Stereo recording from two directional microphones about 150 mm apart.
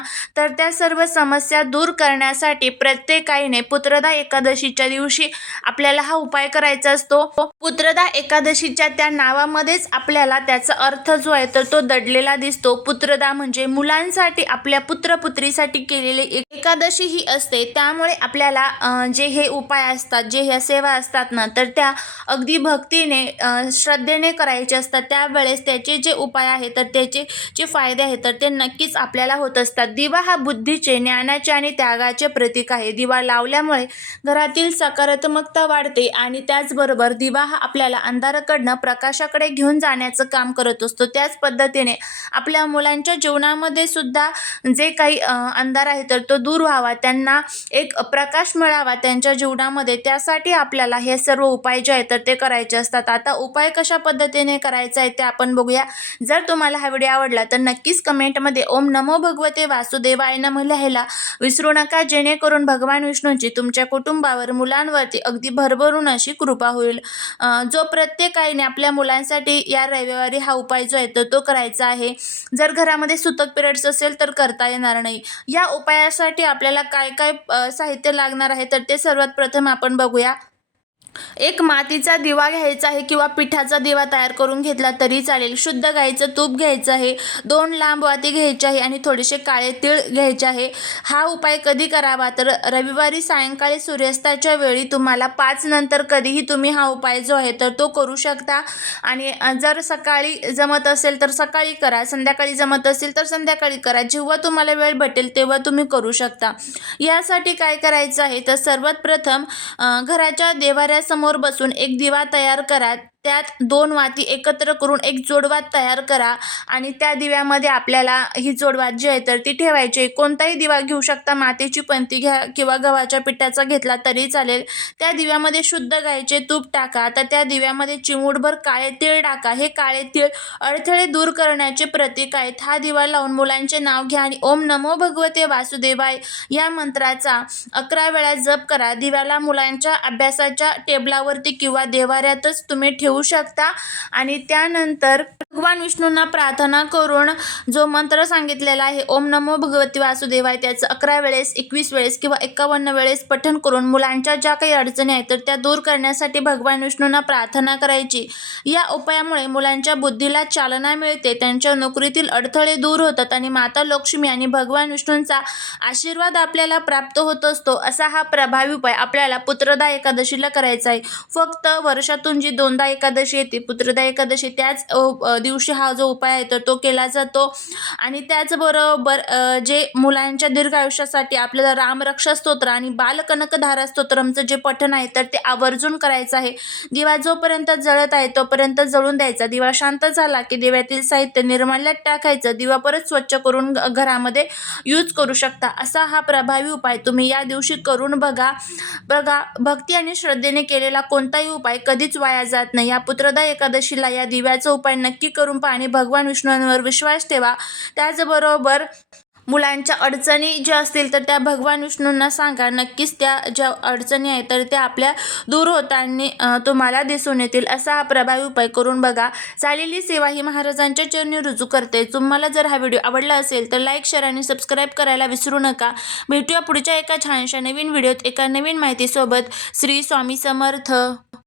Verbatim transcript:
तर त्या सर्व समस्या दूर करण्यासाठी प्रत्येक आईने पुत्रदा एकादशीच्या दिवशी आपल्याला हा उपाय करायचा असतो. पुत्रदा एकादशीच्या त्या नावामध्येच आपल्याला त्याचा अर्थ जो आहे तर तो दडलेला दिसतो. पुत्रदा म्हणजे मुलांसाठी, आपल्या पुत्रपुत्रीसाठी केलेली एकादशी ही असते. त्यामुळे आपल्याला जे हे उपाय असतात, जे ह्या सेवा असतात ना, तर त्या अगदी भक्तीने श्रद्धेने करायचे असतात. त्यावेळेस त्याचे जे उपाय आहेत तर त्याचे जे फायदे आहेत तर ते नक्कीच आपल्याला होत असतात. दिवा हा बुद्धीचे, ज्ञानाचे आणि त्यागाचे प्रतीक आहे. दिवा लावल्यामुळे घरातील सकारात्मकता वाढते आणि त्याचबरोबर दिवा हा आपल्याला अंधाराकडनं प्रकाशाकडे घेऊन जाण्याचं काम करत असतो. त्याच पद्धतीने आपल्या मुलांच्या जीवनामध्ये सुद्धा जे काही अंधार आहे तर तो दूर व्हावा, त्यांना एक प्रकाश मिळावा त्यांच्या जीवनामध्ये, त्यासाठी आपल्याला हे सर्व उपाय जे आहेत तर ते करायचे असतात. आता उपाय कशा पद्धतीने करायचा आहे ते आपण बघूया. जर तुम्हाला हा व्हिडिओ आवडला तर नक्कीच कमेंटमध्ये ओम नमो भगवते वासुदेवाय नमः लिहायला विसरू नका, जेणेकरून भगवान विष्णूंची तुमच्या कुटुंबावर, मुलांवरती अगदी भरभरून अशी कृपा होईल. जो प्रत्येक आईने आपल्या मुलांसाठी या रविवारी हा उपाय जो आहे तर तो करायचा आहे. जर घरामध्ये सुतक पिरियड्स असेल तर करता येणार नाही. या उपायासाठी आपल्याला काय काय साहित्य लागणार आहे तर ते सर्वात प्रथम आपण बघूया. एक मातीचा दिवा घ्यायचा आहे किंवा पिठाचा दिवा तयार करून घेतला तरी चालेल. शुद्ध गाईचं तूप घ्यायचं आहे. दोन लांब वाती घ्यायची आहे आणि थोडेसे काळे तीळ घ्यायचे आहे. हा उपाय कधी करावा तर रविवारी सायंकाळी सूर्यास्ताच्या वेळी तुम्हाला पाच नंतर कधीही तुम्ही हा उपाय जो आहे तर तो करू शकता. आणि जर सकाळी जमत असेल तर सकाळी करा, संध्याकाळी जमत असेल तर संध्याकाळी करा. जेव्हा तुम्हाला वेळ भेटेल तेव्हा तुम्ही करू शकता. यासाठी काय करायचं आहे तर सर्वात प्रथम घराच्या देवाऱ्या समोर बसून एक दिवा तयार करा. त्यात दोन वाती एकत्र करून एक जोडवात तयार करा आणि त्या दिव्यामध्ये आपल्याला ही जोडवात जी आहे तर ती ठेवायची. कोणताही दिवा घेऊ शकता, मातीची पंती घ्या किंवा गव्हाच्या पिठाचा घेतला तरी चालेल. त्या दिव्यामध्ये शुद्ध गाईचे तूप टाका. आता त्या दिव्यामध्ये चिमूटभर काळे तीळ टाका. हे काळे तीळ अडथळे दूर करण्याचे प्रतीक आहेत. हा दिवा लावून मुलांचे नाव घ्या आणि ओम नमो भगवते वासुदेवाय या मंत्राचा अकरा वेळा जप करा. दिव्याला मुलांच्या अभ्यासाच्या टेबलावरती किंवा देवाऱ्यातच तुम्ही ठेवू शकता. आणि त्यानंतर भगवान विष्णूंना प्रार्थना करून जो मंत्र सांगितलेला आहे ओम नमो भगवते वासुदेवाय त्याचं अकरा वेळेस, एकवीस वेळेस किंवा एकावन्न वेळेस पठण करून मुलांच्या ज्या काही अडचणी आहेत तर त्या दूर करण्यासाठी भगवान विष्णूंना प्रार्थना करायची. या उपायामुळे मुलांच्या बुद्धीला चालना मिळते, त्यांच्या नोकरीतील अडथळे दूर होतात आणि माता लक्ष्मी आणि भगवान विष्णूंचा आशीर्वाद आपल्याला प्राप्त होत असतो. असा हा प्रभावी उपाय आपल्याला पुत्रदा एकादशीला करायचा आहे. फक्त वर्षातून जी दोनदा एकादशी येते पुत्रदा एकादशी, त्याच दिवशी हा जो उपाय आहे तर तो केला जातो. आणि त्याचबरोबर जे मुलांच्या दीर्घ आयुष्यासाठी आपल्याला रामरक्षा स्तोत्र आणि बालकनकधारा स्तोत्रमचं जे पठण आहे तर ते आवर्जून करायचं आहे. दिवा जोपर्यंत जळत आहे तोपर्यंत जळून द्यायचा. दिवा शांत झाला की दिव्यातील साहित्य निर्माल्यात टाकायचं. दिवा परत स्वच्छ करून घरामध्ये यूज करू शकता. असा हा प्रभावी उपाय तुम्ही या दिवशी करून बघा. बघा भक्ती आणि श्रद्धेने केलेला कोणताही उपाय कधीच वाया जात नाही. या पुत्रदा एकादशीला या दिव्याचा उपाय नक्की करून पहा आणि भगवान विष्णूंवर विश्वास ठेवा. त्याचबरोबर मुलांच्या अडचणी ज्या असतील तर त्या भगवान विष्णूंना सांगा. नक्कीच त्या ज्या अडचणी आहेत तर त्या आपल्या दूर होताना तुम्हाला दिसून येतील. असा हा प्रभावी उपाय करून बघा. चाललेली सेवा ही महाराजांच्या चरणी रुजू करते. तुम्हाला जर हा व्हिडिओ आवडला असेल तर लाईक, शेअर आणि सबस्क्राईब करायला विसरू नका. भेटूया पुढच्या एका छानशा नवीन व्हिडिओत एका नवीन माहितीसोबत. श्री स्वामी समर्थ.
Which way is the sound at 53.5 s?
30° left (ahead or behind).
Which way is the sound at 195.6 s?
25° left (ahead or behind).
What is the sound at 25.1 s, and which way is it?
A woman's voice, 30° left (ahead or behind).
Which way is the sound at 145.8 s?
35° left (ahead or behind).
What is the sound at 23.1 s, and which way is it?
A woman's voice, 15° left (ahead or behind).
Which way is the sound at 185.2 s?
15° left (ahead or behind).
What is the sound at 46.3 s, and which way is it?
A woman's voice, 10° left (ahead or behind).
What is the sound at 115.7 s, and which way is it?
A woman's voice, 30° left (ahead or behind).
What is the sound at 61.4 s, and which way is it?
Speech, 10° left (ahead or behind).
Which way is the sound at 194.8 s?
10° left (ahead or behind).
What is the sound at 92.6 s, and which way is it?
A woman's voice, 25° left (ahead or behind).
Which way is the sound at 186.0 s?
25° left (ahead or behind).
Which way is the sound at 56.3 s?
10° left (ahead or behind).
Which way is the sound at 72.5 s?
15° left (ahead or behind).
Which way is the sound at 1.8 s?
5° left (ahead or behind).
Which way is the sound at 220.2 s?
30° left (ahead or behind).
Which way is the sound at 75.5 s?
15° left (ahead or behind).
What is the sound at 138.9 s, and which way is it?
Speech, 30° left (ahead or behind).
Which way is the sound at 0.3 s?
15° left (ahead or behind).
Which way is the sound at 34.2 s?
25° left (ahead or behind).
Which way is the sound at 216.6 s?
15° left (ahead or behind).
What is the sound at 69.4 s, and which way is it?
A woman's voice, 30° left (ahead or behind).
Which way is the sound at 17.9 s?
15° left (ahead or behind).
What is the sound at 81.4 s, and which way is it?
A woman's voice, 20° left (ahead or behind).